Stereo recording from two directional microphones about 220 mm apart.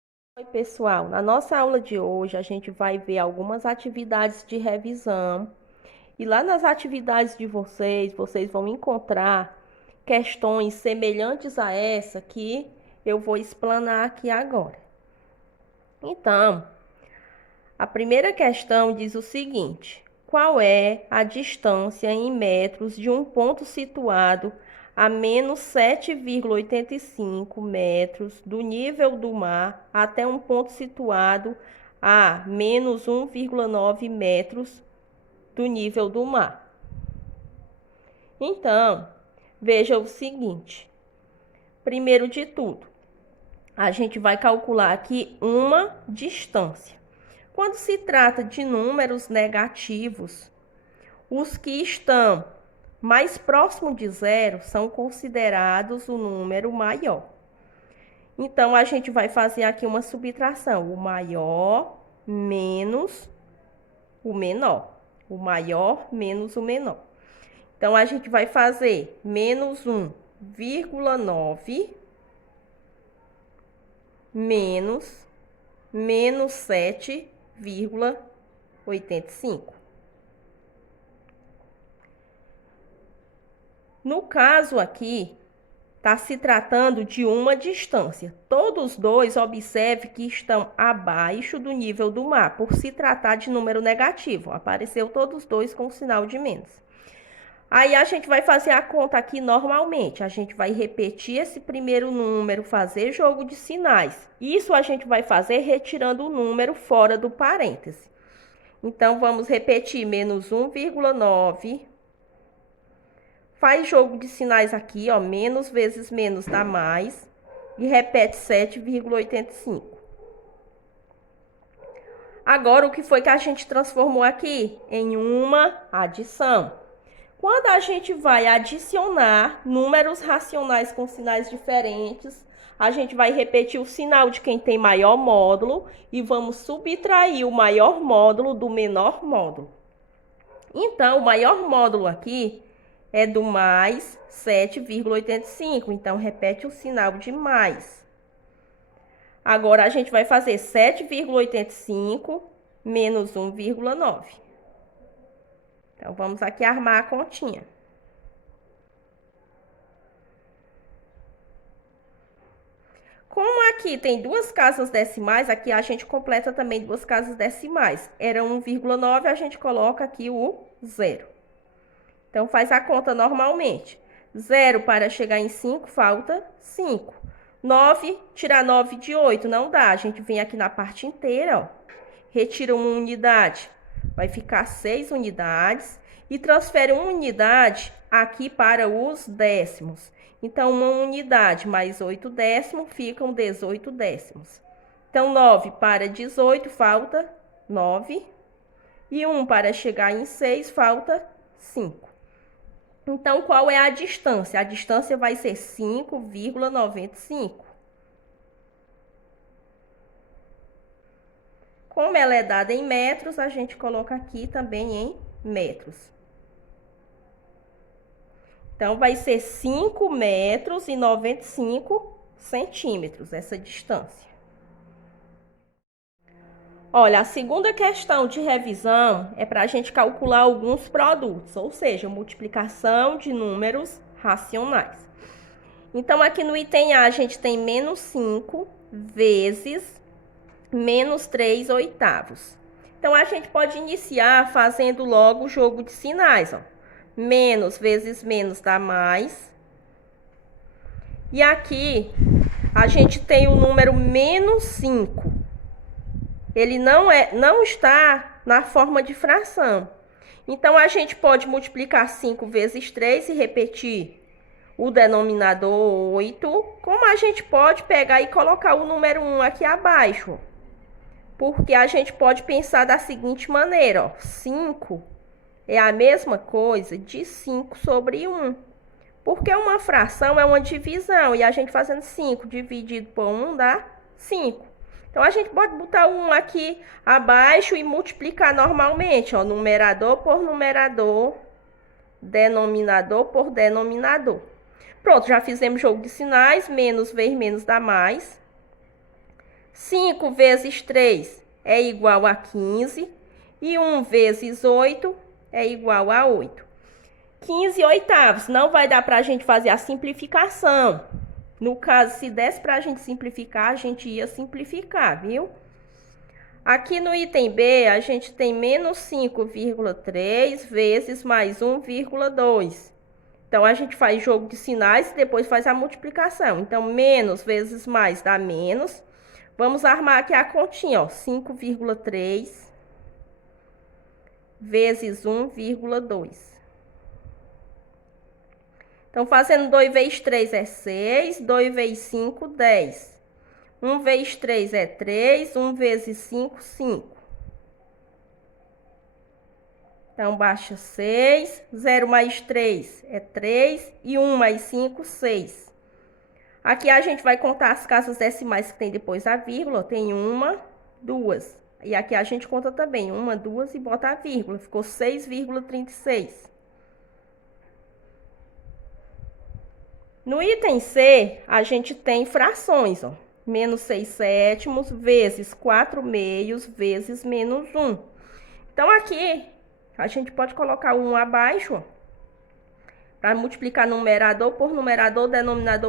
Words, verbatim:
Oi, pessoal. Na nossa aula de hoje, a gente vai ver algumas atividades de revisão. E lá nas atividades de vocês, vocês vão encontrar questões semelhantes a essa que eu vou explanar aqui agora. Então, a primeira questão diz o seguinte: qual é a distância em metros de um ponto situado a menos sete vírgula oitenta e cinco metros do nível do mar até um ponto situado a menos um vírgula nove metros do nível do mar? Então, veja o seguinte. Primeiro de tudo, a gente vai calcular aqui uma distância. Quando se trata de números negativos, os que estão mais próximo de zero são considerados o número maior. Então, a gente vai fazer aqui uma subtração. O maior menos o menor. O maior menos o menor. Então, a gente vai fazer menos um vírgula nove menos menos sete vírgula oitenta e cinco. No caso aqui, está se tratando de uma distância. Todos dois, observe que estão abaixo do nível do mar, por se tratar de número negativo. Apareceu todos dois com sinal de menos. Aí a gente vai fazer a conta aqui normalmente. A gente vai repetir esse primeiro número, fazer jogo de sinais. Isso a gente vai fazer retirando o número fora do parêntese. Então, vamos repetir menos um vírgula nove. Faz jogo de sinais aqui, ó, menos vezes menos dá mais. E repete sete vírgula oitenta e cinco. Agora, o que foi que a gente transformou aqui? Em uma adição. Quando a gente vai adicionar números racionais com sinais diferentes, a gente vai repetir o sinal de quem tem maior módulo e vamos subtrair o maior módulo do menor módulo. Então, o maior módulo aqui é do mais sete vírgula oitenta e cinco. Então, repete o sinal de mais. Agora, a gente vai fazer sete vírgula oitenta e cinco menos um vírgula nove. Então, vamos aqui armar a continha. Como aqui tem duas casas decimais, aqui a gente completa também duas casas decimais. Era um vírgula nove, a gente coloca aqui o zero. Então, faz a conta normalmente. zero para chegar em cinco, falta cinco. nove, tirar nove de oito, não dá. A gente vem aqui na parte inteira, ó. Retira uma unidade. Vai ficar seis unidades. E transfere uma unidade aqui para os décimos. Então, uma unidade mais oito décimos ficam dezoito décimos. Então, nove para dezoito, falta nove. E um para chegar em seis, falta cinco. Então, qual é a distância? A distância vai ser cinco vírgula noventa e cinco. Como ela é dada em metros, a gente coloca aqui também em metros. Então, vai ser cinco metros e noventa e cinco centímetros, essa distância. Olha, a segunda questão de revisão é para a gente calcular alguns produtos, ou seja, multiplicação de números racionais. Então, aqui no item A, a gente tem menos cinco vezes menos três oitavos. Então, a gente pode iniciar fazendo logo o jogo de sinais, ó. Menos vezes menos dá mais. E aqui, a gente tem o número menos cinco. Ele não, é, não está na forma de fração. Então, a gente pode multiplicar cinco vezes três e repetir o denominador oito. Como a gente pode pegar e colocar o número um aqui abaixo? Porque a gente pode pensar da seguinte maneira, ó. cinco é a mesma coisa de cinco sobre um. Porque uma fração é uma divisão. E a gente fazendo cinco dividido por um dá cinco. Então, a gente pode botar o um aqui abaixo e multiplicar normalmente, ó, numerador por numerador, denominador por denominador. Pronto, já fizemos jogo de sinais, menos vezes menos dá mais. cinco vezes três é igual a quinze, e um vezes oito é igual a oito. quinze oitavos, não vai dar para a gente fazer a simplificação. No caso, se desse para a gente simplificar, a gente ia simplificar, viu? Aqui no item B, a gente tem menos cinco vírgula três vezes mais um vírgula dois. Então, a gente faz jogo de sinais e depois faz a multiplicação. Então, menos vezes mais dá menos. Vamos armar aqui a continha, ó. cinco vírgula três vezes um vírgula dois. Então, fazendo dois vezes três é seis, dois vezes cinco, dez. um vezes três é três, um vezes cinco, cinco. Então, baixa seis, zero mais três é três, e um mais cinco, seis. Aqui a gente vai contar as casas decimais que tem depois a vírgula. Tem uma, duas. E aqui a gente conta também uma, duas e bota a vírgula. Ficou seis vírgula trinta e seis. No item C, a gente tem frações, ó. Menos seis sétimos vezes quatro meios vezes menos um. Então, aqui, a gente pode colocar o um abaixo, ó, para multiplicar numerador por numerador, denominador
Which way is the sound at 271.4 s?
45° right (ahead or behind).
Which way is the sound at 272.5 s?
45° right (ahead or behind).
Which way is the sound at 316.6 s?
45° right (ahead or behind).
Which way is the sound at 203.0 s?
40° right (ahead or behind).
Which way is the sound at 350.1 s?
40° right (ahead or behind).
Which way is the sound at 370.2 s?
40° right (ahead or behind).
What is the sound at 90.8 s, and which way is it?
A woman's voice, 35° right (ahead or behind).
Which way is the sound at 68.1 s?
45° right (ahead or behind).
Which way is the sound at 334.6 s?
45° right (ahead or behind).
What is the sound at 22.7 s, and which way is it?
A woman's voice, 35° right (ahead or behind).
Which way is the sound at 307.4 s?
30° right (ahead or behind).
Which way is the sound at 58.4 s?
40° right (ahead or behind).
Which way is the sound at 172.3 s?
40° right (ahead or behind).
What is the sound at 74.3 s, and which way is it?
A woman's voice, 45° right (ahead or behind).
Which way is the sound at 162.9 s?
40° right (ahead or behind).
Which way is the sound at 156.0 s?
40° right (ahead or behind).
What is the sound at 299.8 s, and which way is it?
A woman's voice, 50° right (ahead or behind).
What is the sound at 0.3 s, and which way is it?
A woman's voice, 25° right (ahead or behind).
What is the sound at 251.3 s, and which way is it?
Speech, 50° right (ahead or behind).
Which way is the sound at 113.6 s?
45° right (ahead or behind).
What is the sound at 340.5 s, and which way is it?
A woman's voice, 45° right (ahead or behind).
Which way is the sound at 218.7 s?
40° right (ahead or behind).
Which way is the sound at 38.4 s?
30° right (ahead or behind).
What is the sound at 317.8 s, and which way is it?
A woman's voice, 45° right (ahead or behind).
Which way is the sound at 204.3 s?
40° right (ahead or behind).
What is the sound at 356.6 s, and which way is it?
A woman's voice, 40° right (ahead or behind).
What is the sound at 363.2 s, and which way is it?
A woman's voice, 45° right (ahead or behind).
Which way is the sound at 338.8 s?
45° right (ahead or behind).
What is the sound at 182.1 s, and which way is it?
A woman's voice, 40° right (ahead or behind).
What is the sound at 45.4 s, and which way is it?
A woman's voice, 35° right (ahead or behind).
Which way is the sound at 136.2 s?
25° right (ahead or behind).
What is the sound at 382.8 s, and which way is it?
A woman's voice, 45° right (ahead or behind).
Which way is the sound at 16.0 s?
30° right (ahead or behind).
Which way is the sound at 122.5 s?
45° right (ahead or behind).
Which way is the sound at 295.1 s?
50° right (ahead or behind).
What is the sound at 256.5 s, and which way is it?
Speech, 45° right (ahead or behind).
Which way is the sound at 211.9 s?
45° right (ahead or behind).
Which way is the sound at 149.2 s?
30° right (ahead or behind).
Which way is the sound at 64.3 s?
40° right (ahead or behind).